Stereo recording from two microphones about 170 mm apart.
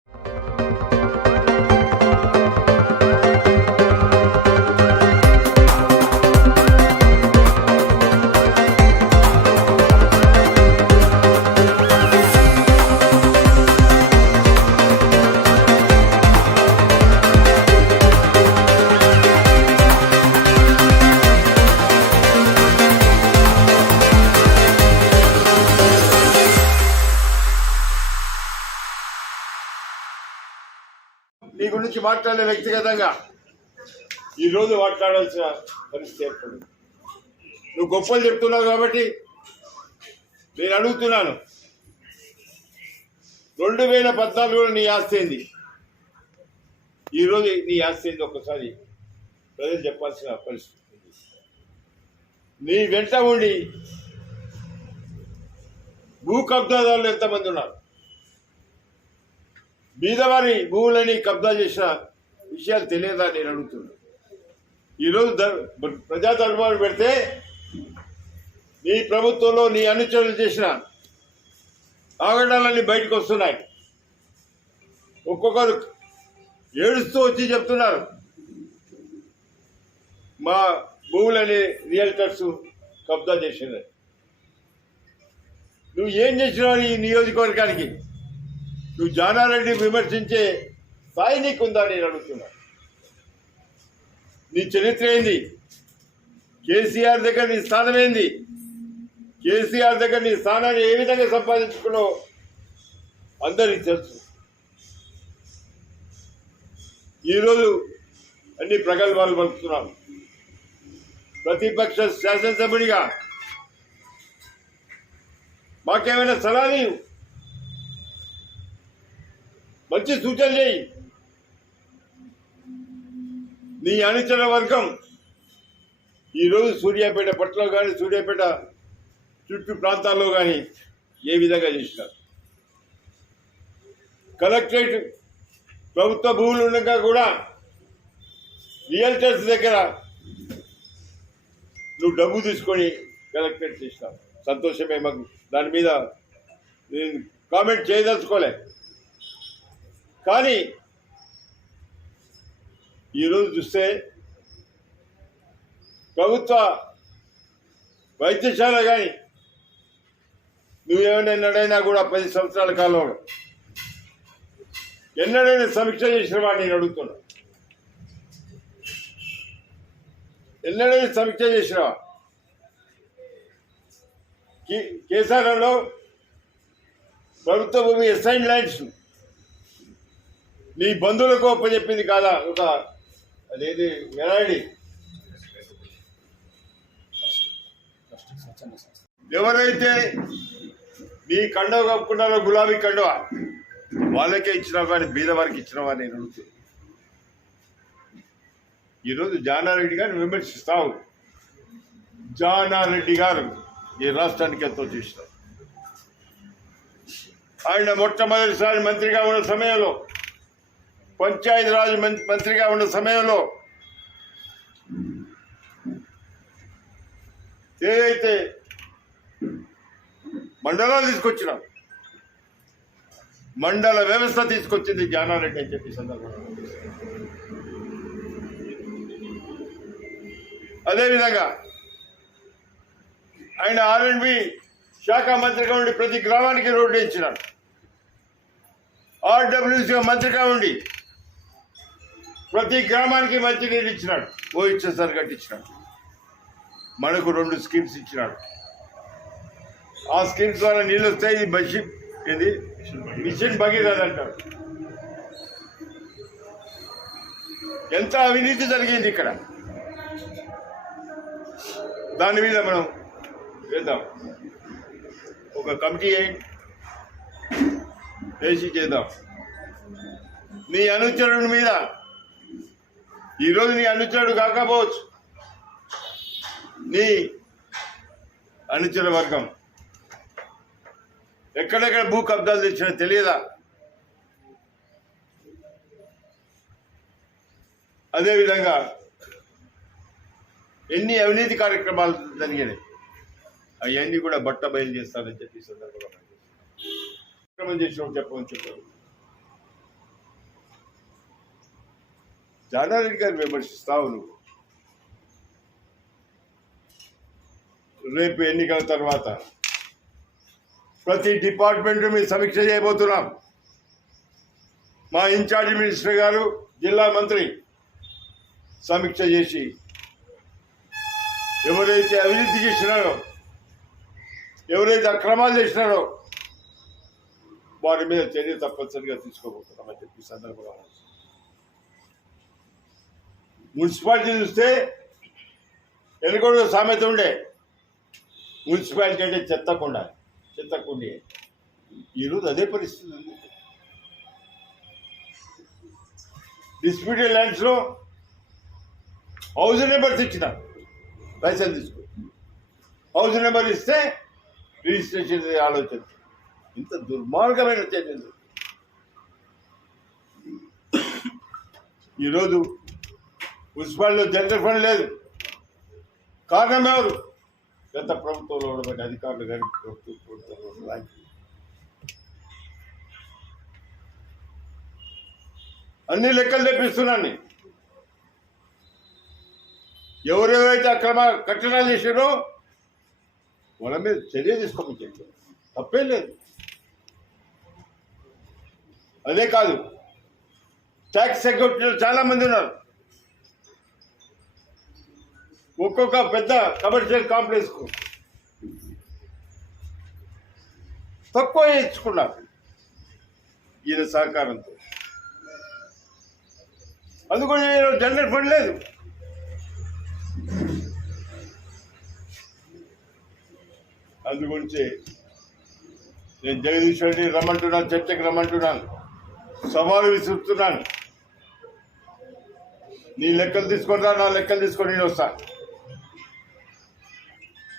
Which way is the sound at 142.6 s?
Centre (ahead or behind).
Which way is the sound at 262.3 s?
20° left (ahead or behind).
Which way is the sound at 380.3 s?
20° left (ahead or behind).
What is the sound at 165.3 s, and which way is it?
A man's voice, centre (ahead or behind).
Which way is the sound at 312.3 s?
20° left (ahead or behind).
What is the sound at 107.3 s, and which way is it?
A man's voice, centre (ahead or behind).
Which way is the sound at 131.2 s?
Centre (ahead or behind).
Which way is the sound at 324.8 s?
20° left (ahead or behind).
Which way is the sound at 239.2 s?
20° left (ahead or behind).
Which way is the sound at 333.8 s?
20° left (ahead or behind).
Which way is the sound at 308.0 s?
20° left (ahead or behind).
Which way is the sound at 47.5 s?
5° left (ahead or behind).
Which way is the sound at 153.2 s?
Centre (ahead or behind).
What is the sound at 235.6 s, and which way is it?
A man's voice, 20° left (ahead or behind).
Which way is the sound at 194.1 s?
25° left (ahead or behind).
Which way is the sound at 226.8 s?
Centre (ahead or behind).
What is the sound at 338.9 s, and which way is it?
A man's voice, 20° left (ahead or behind).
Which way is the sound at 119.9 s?
Centre (ahead or behind).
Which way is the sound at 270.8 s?
20° left (ahead or behind).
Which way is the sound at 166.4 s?
Centre (ahead or behind).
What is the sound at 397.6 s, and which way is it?
A man's voice, 20° left (ahead or behind).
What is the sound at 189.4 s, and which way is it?
A man's voice, 20° right (ahead or behind).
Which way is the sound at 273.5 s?
20° left (ahead or behind).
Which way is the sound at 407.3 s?
20° left (ahead or behind).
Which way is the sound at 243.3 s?
20° left (ahead or behind).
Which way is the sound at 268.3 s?
20° left (ahead or behind).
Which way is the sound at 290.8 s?
25° left (ahead or behind).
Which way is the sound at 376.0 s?
20° left (ahead or behind).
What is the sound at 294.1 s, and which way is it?
A man's voice, 20° left (ahead or behind).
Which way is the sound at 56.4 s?
Centre (ahead or behind).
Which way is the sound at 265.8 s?
20° left (ahead or behind).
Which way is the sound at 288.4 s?
20° left (ahead or behind).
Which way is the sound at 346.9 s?
20° left (ahead or behind).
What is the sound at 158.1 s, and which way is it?
A man's voice, centre (ahead or behind).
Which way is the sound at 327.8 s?
25° left (ahead or behind).